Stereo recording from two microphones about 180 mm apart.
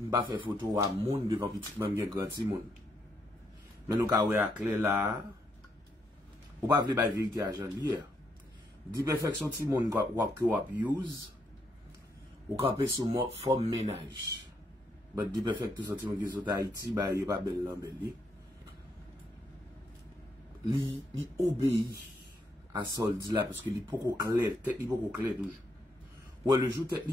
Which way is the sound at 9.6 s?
15° right (ahead or behind).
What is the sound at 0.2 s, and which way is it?
Speech, 25° right (ahead or behind).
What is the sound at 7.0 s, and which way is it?
Speech, 20° right (ahead or behind).